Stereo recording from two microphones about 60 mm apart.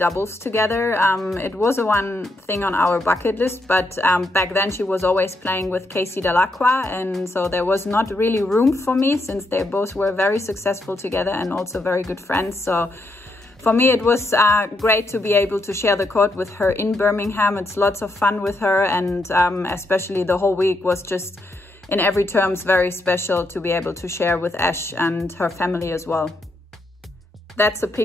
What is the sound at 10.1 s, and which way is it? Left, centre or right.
Speech, left.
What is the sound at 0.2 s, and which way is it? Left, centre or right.
A woman's voice, left.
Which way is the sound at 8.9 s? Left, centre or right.
Left.